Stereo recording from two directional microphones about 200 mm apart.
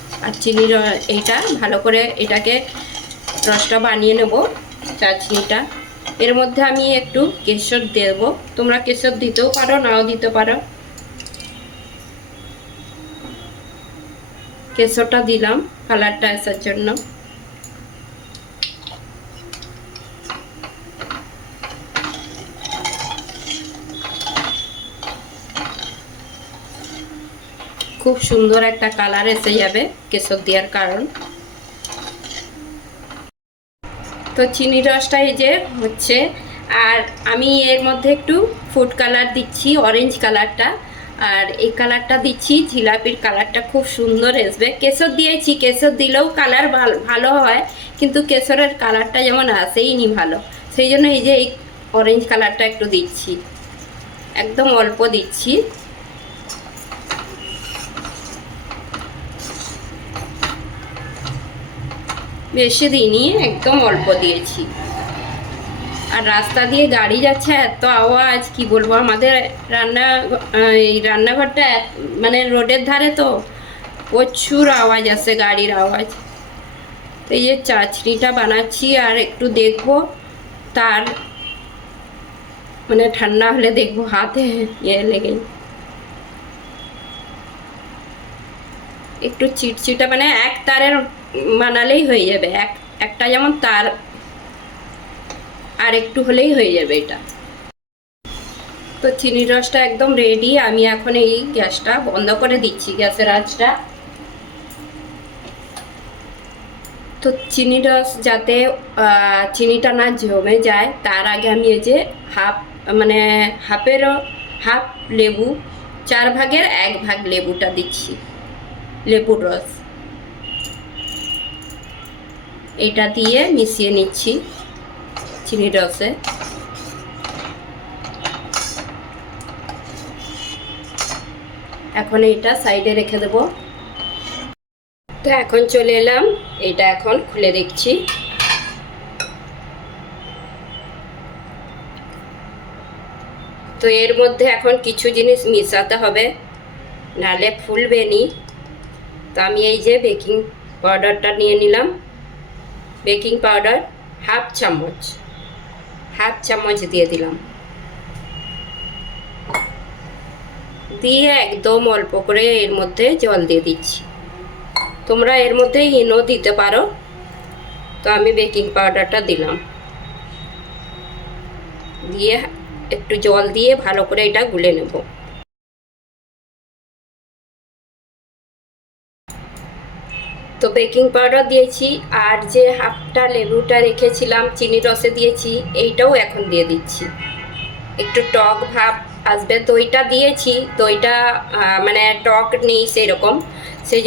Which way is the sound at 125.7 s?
60° left (ahead or behind).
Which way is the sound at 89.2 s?
65° left (ahead or behind).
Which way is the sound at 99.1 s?
60° left (ahead or behind).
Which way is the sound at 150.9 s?
55° left (ahead or behind).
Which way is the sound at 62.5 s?
60° left (ahead or behind).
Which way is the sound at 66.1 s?
60° left (ahead or behind).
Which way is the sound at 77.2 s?
65° left (ahead or behind).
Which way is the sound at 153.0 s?
55° left (ahead or behind).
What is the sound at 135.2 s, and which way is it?
A woman's voice, 55° left (ahead or behind).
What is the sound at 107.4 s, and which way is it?
A woman's voice, 65° left (ahead or behind).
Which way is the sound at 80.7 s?
60° left (ahead or behind).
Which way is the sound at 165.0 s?
55° left (ahead or behind).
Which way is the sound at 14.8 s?
60° left (ahead or behind).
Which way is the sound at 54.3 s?
60° left (ahead or behind).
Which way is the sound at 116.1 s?
65° left (ahead or behind).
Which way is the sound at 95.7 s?
60° left (ahead or behind).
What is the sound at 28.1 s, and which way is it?
Speech, 65° left (ahead or behind).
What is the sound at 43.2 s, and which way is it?
A woman's voice, 60° left (ahead or behind).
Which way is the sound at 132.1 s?
60° left (ahead or behind).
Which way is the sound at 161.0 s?
60° left (ahead or behind).